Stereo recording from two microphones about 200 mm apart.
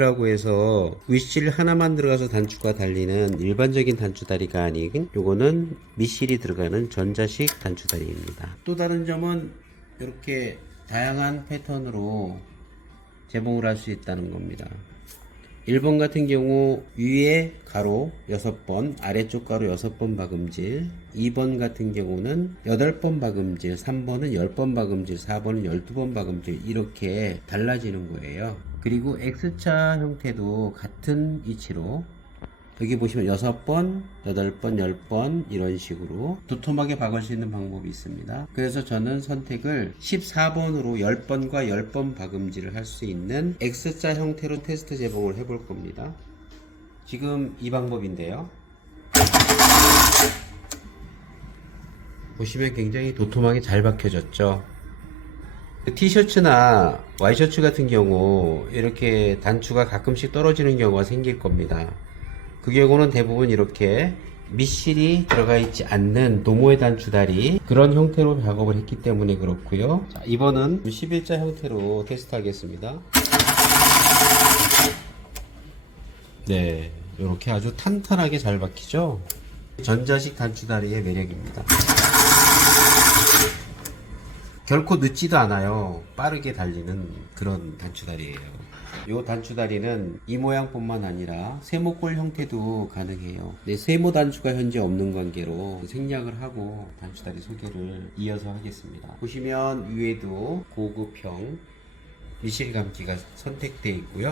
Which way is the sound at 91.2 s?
35° right (ahead or behind).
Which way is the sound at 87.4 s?
30° right (ahead or behind).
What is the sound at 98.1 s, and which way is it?
Speech, 35° right (ahead or behind).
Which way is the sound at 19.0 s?
50° right (ahead or behind).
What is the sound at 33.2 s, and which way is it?
Speech, 50° right (ahead or behind).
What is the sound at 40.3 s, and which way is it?
Speech, 60° right (ahead or behind).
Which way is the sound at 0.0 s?
60° right (ahead or behind).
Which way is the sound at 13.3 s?
60° right (ahead or behind).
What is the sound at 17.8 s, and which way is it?
Speech, 35° right (ahead or behind).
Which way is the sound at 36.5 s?
35° right (ahead or behind).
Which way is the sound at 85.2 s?
20° right (ahead or behind).